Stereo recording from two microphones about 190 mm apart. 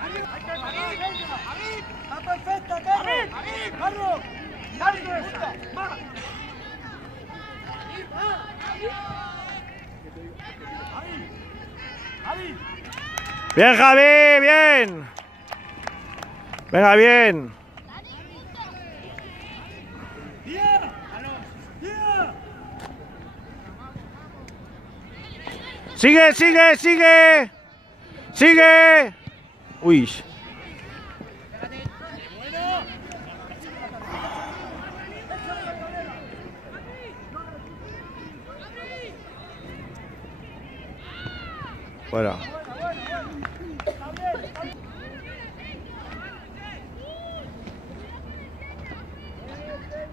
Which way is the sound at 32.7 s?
15° right (ahead or behind).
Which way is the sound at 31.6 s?
55° right (ahead or behind).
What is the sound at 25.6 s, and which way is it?
A man's voice, 5° left (ahead or behind).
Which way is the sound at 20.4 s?
50° right (ahead or behind).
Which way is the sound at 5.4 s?
5° left (ahead or behind).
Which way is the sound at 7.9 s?
55° right (ahead or behind).